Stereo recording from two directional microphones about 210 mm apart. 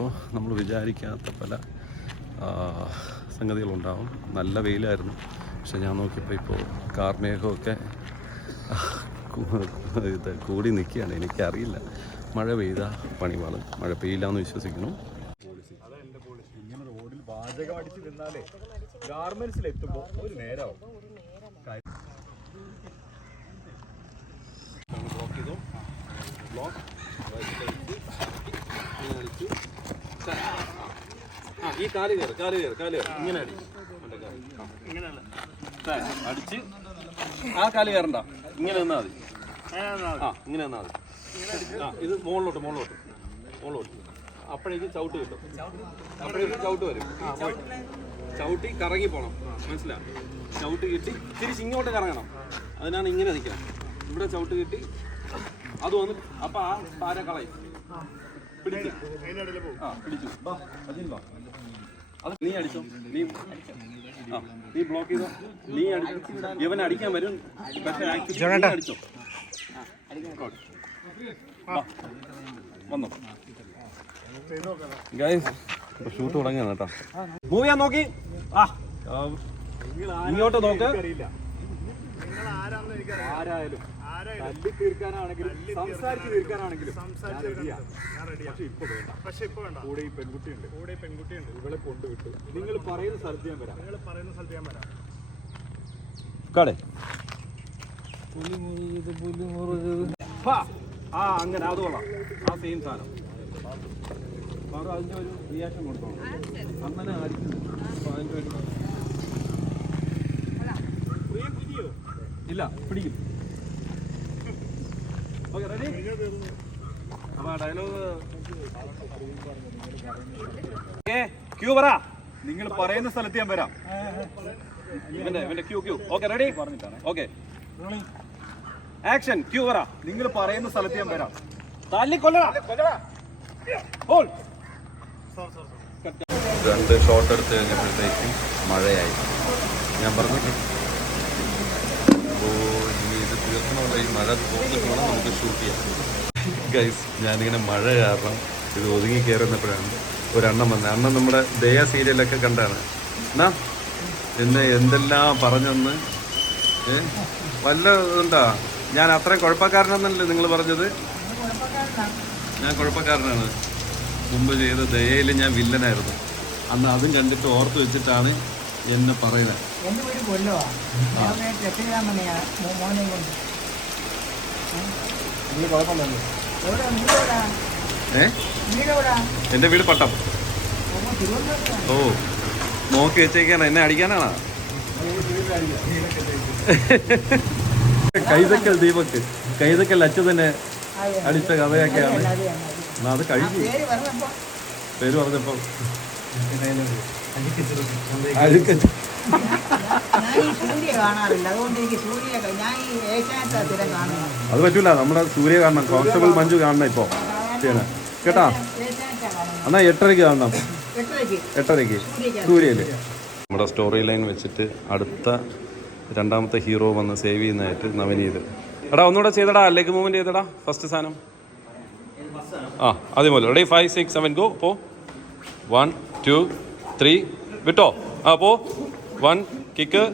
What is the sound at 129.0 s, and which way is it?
Speech, centre (ahead or behind).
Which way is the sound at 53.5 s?
Centre (ahead or behind).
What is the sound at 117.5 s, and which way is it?
Speech, 5° right (ahead or behind).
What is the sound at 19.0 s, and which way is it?
Speech, 30° left (ahead or behind).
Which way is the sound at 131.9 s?
25° left (ahead or behind).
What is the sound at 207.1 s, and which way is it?
A man's voice, centre (ahead or behind).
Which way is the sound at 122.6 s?
15° left (ahead or behind).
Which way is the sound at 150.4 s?
10° left (ahead or behind).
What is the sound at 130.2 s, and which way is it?
Speech, 15° left (ahead or behind).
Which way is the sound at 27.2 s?
5° left (ahead or behind).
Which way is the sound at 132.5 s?
15° left (ahead or behind).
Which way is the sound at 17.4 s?
45° left (ahead or behind).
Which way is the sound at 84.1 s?
5° left (ahead or behind).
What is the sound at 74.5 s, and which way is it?
Speech, 20° right (ahead or behind).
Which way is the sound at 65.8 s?
5° left (ahead or behind).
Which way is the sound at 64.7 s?
45° left (ahead or behind).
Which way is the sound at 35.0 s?
5° left (ahead or behind).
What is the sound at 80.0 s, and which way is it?
Speech, 5° left (ahead or behind).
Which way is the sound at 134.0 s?
40° left (ahead or behind).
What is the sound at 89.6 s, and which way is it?
Speech, 5° right (ahead or behind).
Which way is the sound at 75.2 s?
5° left (ahead or behind).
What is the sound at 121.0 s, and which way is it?
Speech, centre (ahead or behind).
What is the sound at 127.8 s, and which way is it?
Speech, 15° left (ahead or behind).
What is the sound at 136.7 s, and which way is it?
Speech, 10° left (ahead or behind).